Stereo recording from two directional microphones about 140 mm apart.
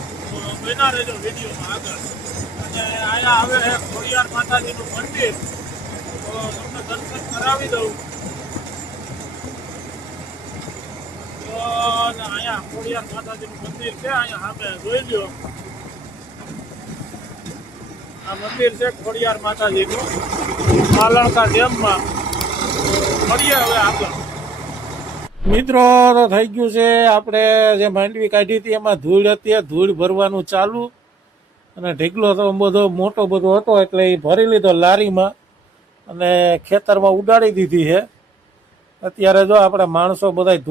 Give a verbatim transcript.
બના રહેજો વિડીયોમાં આગળ. અને અહીંયા હવે ખોડિયાર માતાજીનું મંદિર, તો તમને દર્શન કરાવી દઉં. તો અહીંયા ખોડિયાર માતાજીનું મંદિર છે, અહીંયા સામે જોઈ લો. આ મંદિર છે ખોડિયાર માતાજીનું પાલણકા ડેમમાં. મળીએ હવે આગળ. મિત્રો તો થઈ ગયું છે, આપણે જે માંડવી કાઢી હતી એમાં ધૂળ હતી, ધૂળ ભરવાનું ચાલુ. અને ઢીકલો તો બધો મોટો બધો હતો એટલે એ ભરી લીધો લારીમાં અને ખેતરમાં ઉડાડી દીધી છે. અત્યારે જો આપણે માણસો બધા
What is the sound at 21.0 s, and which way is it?
Speech, 20° left (ahead or behind).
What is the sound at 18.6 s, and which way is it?
Speech, 20° left (ahead or behind).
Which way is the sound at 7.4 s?
15° left (ahead or behind).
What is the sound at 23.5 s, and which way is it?
Speech, centre (ahead or behind).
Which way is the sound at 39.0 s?
15° right (ahead or behind).